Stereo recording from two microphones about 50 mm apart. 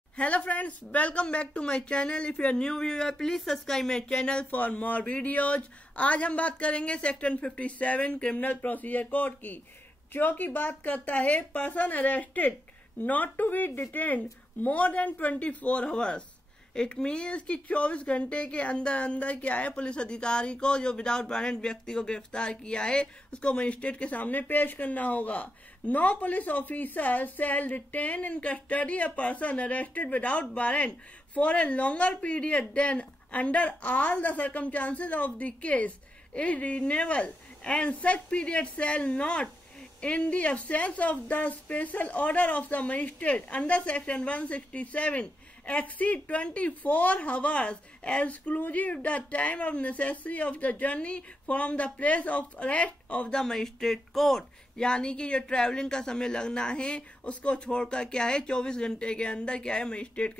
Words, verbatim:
Hello friends, welcome back to my channel. If you are new viewer, please subscribe my channel for more videos. आज हम बात करेंगे section सत्तावन criminal procedure code की, जो की बात करता है person arrested not to be detained more than चौबीस आवर्स। इट मीन्स कि चौबीस घंटे के अंदर अंदर क्या है, पुलिस अधिकारी को जो विदाउट वारंट व्यक्ति को गिरफ्तार किया है उसको मजिस्ट्रेट के सामने पेश करना होगा। No police officer shall detain in custody a person arrested without warrant for a longer period then under all the circumstances of the case is reasonable and such period shall not in the absence of the special order of the magistrate under section one sixty-seven exceed twenty-four hours, exclusive the time of necessity of the journey from the place of arrest of the magistrate court। यानी कि जो travelling का समय लगना है उसको छोड़कर क्या है चौबीस घंटे के अंदर क्या है मजिस्ट्रेट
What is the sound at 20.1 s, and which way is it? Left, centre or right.
Speech, centre.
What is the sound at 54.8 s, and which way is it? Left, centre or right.
Speech, centre.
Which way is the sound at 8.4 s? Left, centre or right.
Left.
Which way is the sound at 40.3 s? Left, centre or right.
Left.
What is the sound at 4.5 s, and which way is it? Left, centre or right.
Speech, left.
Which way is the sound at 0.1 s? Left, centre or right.
Left.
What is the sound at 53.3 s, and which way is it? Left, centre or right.
Speech, centre.